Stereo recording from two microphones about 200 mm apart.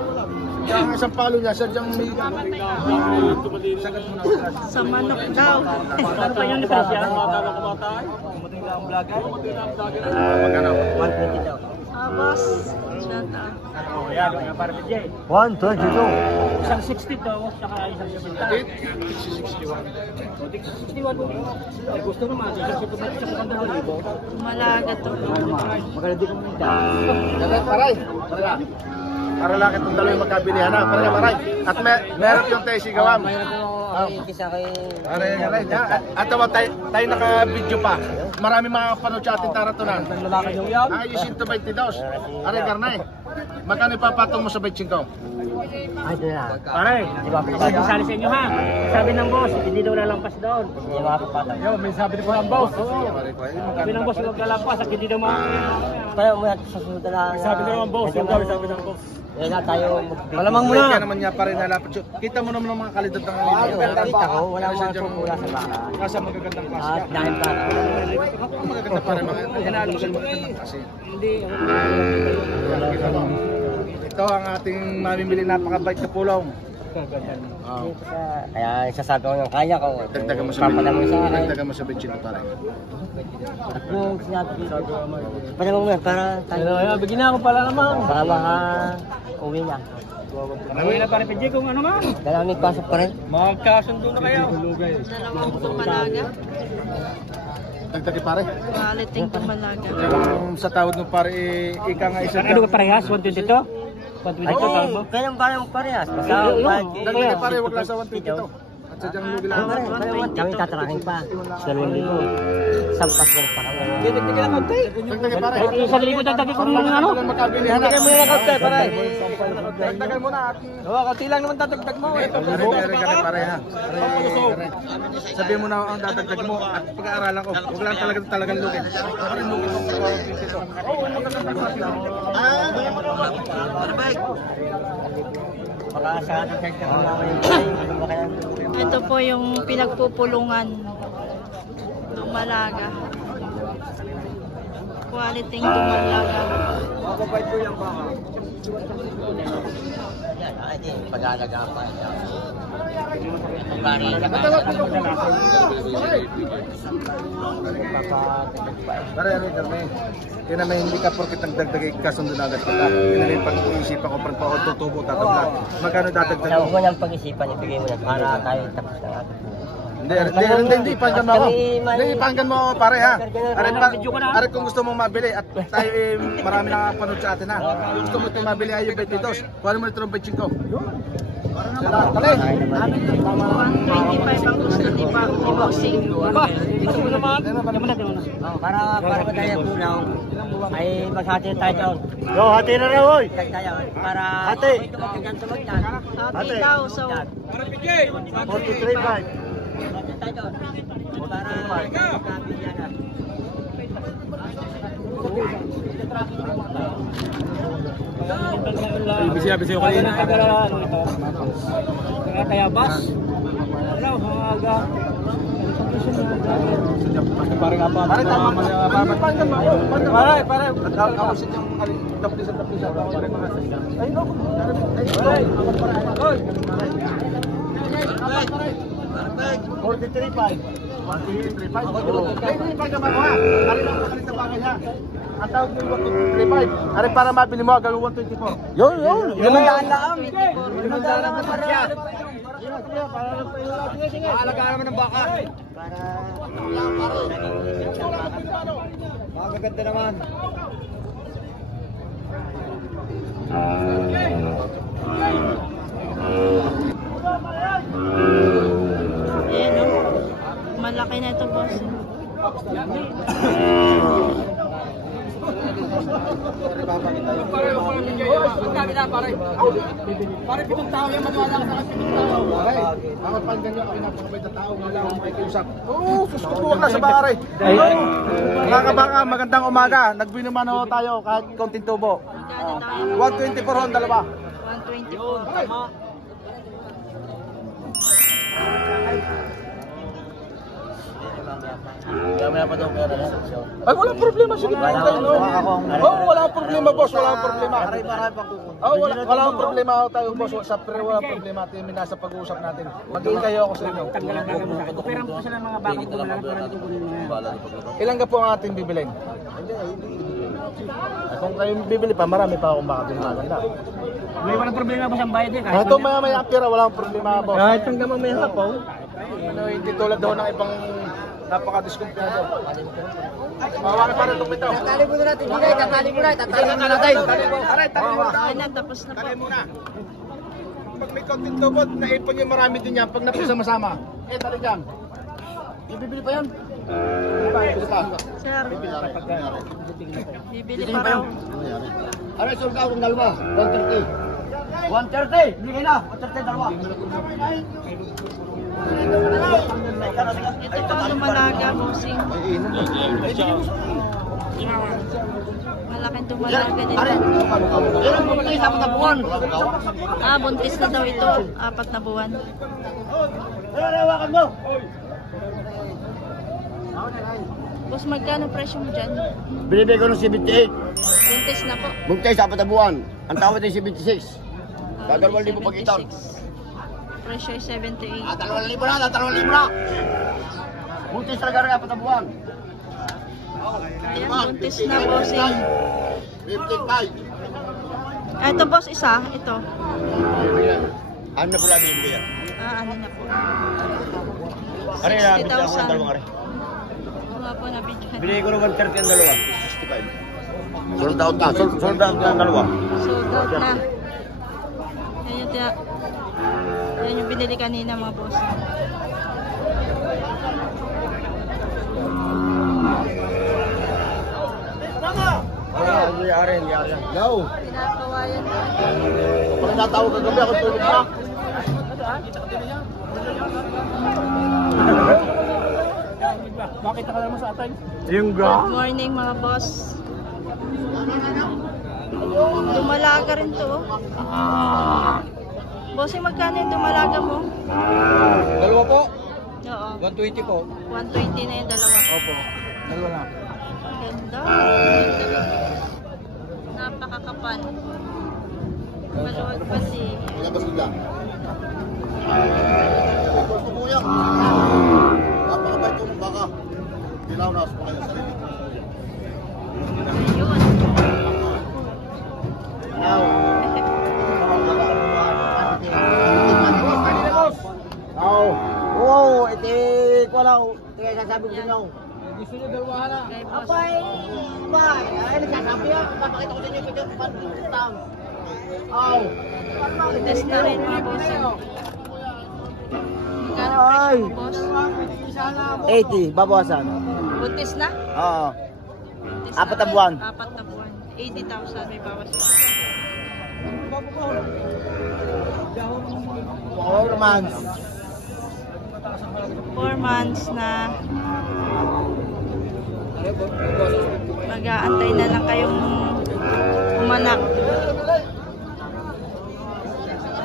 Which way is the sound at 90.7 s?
55° left (ahead or behind).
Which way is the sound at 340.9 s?
15° left (ahead or behind).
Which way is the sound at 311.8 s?
10° left (ahead or behind).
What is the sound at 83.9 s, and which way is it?
Speech, centre (ahead or behind).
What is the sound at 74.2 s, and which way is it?
Speech, centre (ahead or behind).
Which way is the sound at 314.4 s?
Centre (ahead or behind).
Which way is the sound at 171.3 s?
Centre (ahead or behind).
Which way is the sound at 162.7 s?
60° left (ahead or behind).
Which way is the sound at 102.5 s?
50° left (ahead or behind).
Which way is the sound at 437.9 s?
50° left (ahead or behind).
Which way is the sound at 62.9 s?
5° left (ahead or behind).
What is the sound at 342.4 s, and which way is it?
Speech, 55° left (ahead or behind).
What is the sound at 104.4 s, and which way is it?
Speech, 10° left (ahead or behind).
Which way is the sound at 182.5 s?
Centre (ahead or behind).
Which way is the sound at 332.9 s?
55° left (ahead or behind).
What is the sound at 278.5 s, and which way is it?
A man's voice, 5° left (ahead or behind).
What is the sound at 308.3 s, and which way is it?
A man's voice, centre (ahead or behind).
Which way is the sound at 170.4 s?
15° left (ahead or behind).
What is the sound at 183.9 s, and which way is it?
A man's voice, 10° left (ahead or behind).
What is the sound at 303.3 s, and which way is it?
A man's voice, centre (ahead or behind).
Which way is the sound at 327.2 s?
55° left (ahead or behind).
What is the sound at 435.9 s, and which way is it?
Speech, 10° left (ahead or behind).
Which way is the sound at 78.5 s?
5° left (ahead or behind).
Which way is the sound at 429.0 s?
10° left (ahead or behind).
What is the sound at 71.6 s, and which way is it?
Speech, centre (ahead or behind).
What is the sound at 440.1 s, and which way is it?
Speech, 5° right (ahead or behind).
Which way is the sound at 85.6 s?
5° left (ahead or behind).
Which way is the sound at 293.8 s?
Centre (ahead or behind).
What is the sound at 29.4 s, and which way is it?
Speech, 5° left (ahead or behind).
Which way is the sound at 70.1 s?
50° left (ahead or behind).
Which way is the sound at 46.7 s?
5° left (ahead or behind).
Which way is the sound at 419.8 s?
Centre (ahead or behind).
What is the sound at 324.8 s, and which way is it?
Speech, 25° right (ahead or behind).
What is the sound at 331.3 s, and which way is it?
Speech, 35° left (ahead or behind).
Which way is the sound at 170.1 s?
Centre (ahead or behind).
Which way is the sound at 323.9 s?
Centre (ahead or behind).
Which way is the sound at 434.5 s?
25° left (ahead or behind).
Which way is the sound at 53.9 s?
5° left (ahead or behind).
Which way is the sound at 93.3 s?
65° left (ahead or behind).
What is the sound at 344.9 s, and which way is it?
Speech, 5° left (ahead or behind).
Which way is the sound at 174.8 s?
10° left (ahead or behind).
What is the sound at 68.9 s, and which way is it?
Speech, centre (ahead or behind).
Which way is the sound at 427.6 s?
5° right (ahead or behind).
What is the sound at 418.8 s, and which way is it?
Music, 50° left (ahead or behind).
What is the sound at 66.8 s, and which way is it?
Speech, centre (ahead or behind).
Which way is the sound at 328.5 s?
10° left (ahead or behind).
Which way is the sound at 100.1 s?
Centre (ahead or behind).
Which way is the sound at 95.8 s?
10° left (ahead or behind).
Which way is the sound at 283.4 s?
5° right (ahead or behind).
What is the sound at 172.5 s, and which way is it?
A man's voice, 15° left (ahead or behind).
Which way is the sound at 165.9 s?
Centre (ahead or behind).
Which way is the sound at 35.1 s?
Centre (ahead or behind).